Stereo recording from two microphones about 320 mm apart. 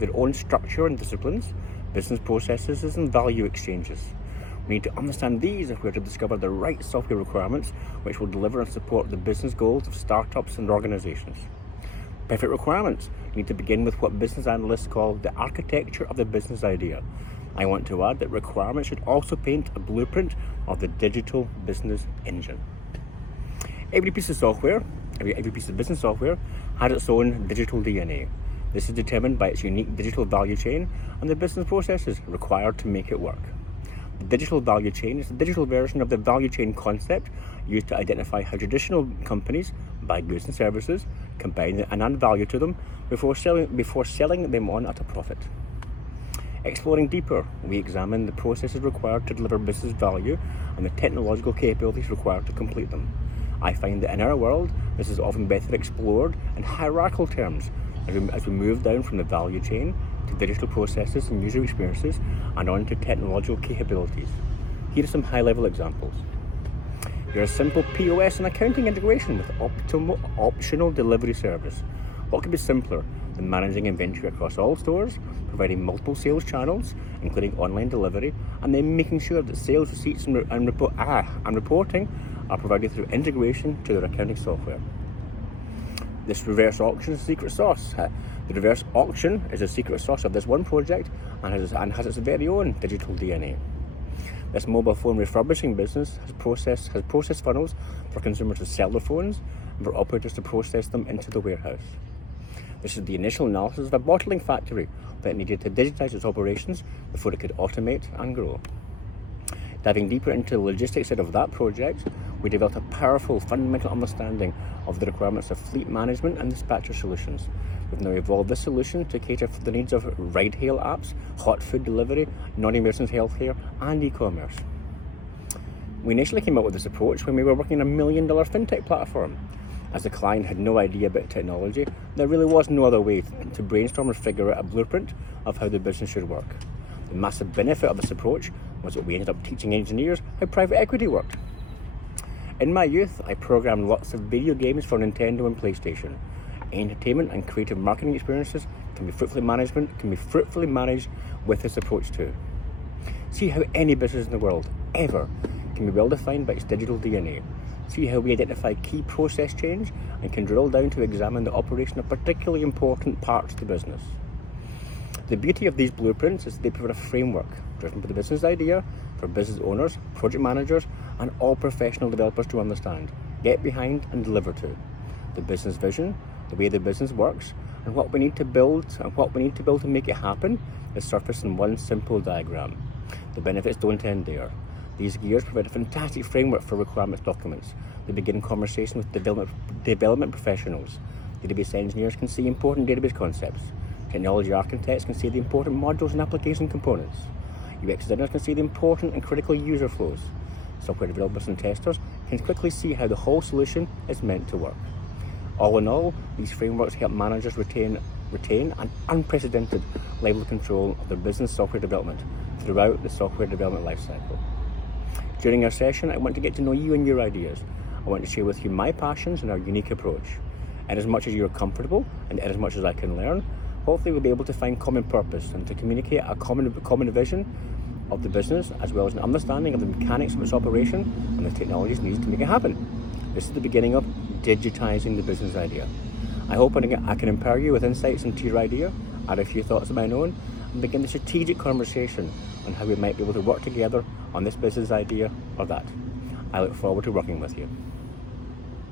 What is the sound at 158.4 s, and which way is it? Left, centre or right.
Speech, centre.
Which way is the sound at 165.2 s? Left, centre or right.
Centre.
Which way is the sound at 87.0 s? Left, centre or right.
Centre.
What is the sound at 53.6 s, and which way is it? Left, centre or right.
Speech, centre.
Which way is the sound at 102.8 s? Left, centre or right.
Centre.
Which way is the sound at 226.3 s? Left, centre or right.
Centre.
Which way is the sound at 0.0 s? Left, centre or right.
Centre.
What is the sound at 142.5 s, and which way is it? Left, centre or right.
Speech, centre.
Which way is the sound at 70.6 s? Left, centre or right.
Centre.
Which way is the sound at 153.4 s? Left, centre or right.
Centre.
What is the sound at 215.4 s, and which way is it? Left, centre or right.
Speech, centre.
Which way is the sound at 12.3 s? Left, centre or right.
Centre.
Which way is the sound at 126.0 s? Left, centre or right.
Centre.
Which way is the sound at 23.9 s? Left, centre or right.
Centre.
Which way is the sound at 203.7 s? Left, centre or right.
Centre.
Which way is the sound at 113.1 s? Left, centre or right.
Centre.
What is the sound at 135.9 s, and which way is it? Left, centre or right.
Speech, centre.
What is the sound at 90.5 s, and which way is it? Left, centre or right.
Speech, centre.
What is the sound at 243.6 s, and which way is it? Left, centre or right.
Speech, centre.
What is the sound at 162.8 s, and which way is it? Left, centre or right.
Speech, left.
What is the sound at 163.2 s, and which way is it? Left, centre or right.
Speech, centre.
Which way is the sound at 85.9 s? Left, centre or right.
Centre.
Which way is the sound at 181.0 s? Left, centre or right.
Centre.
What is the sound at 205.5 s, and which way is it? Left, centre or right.
Speech, centre.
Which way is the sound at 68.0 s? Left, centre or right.
Centre.